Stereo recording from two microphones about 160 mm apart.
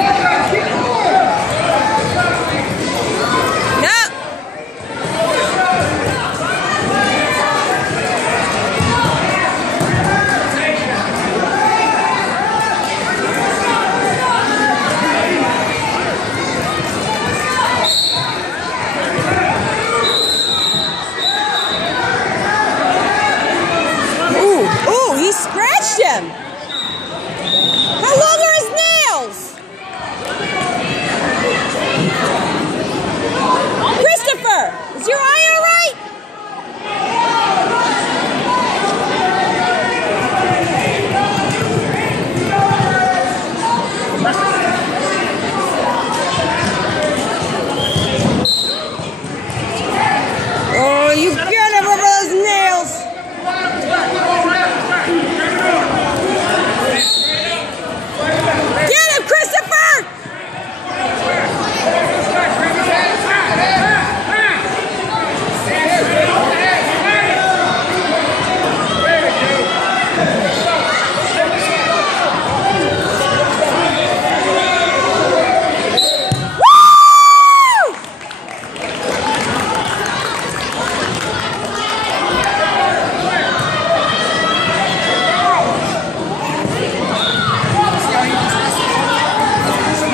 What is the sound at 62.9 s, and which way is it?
Music, centre (ahead or behind).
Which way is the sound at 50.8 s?
25° right (ahead or behind).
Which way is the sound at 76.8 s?
15° right (ahead or behind).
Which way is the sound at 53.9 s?
Centre (ahead or behind).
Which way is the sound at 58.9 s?
20° right (ahead or behind).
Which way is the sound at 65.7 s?
Centre (ahead or behind).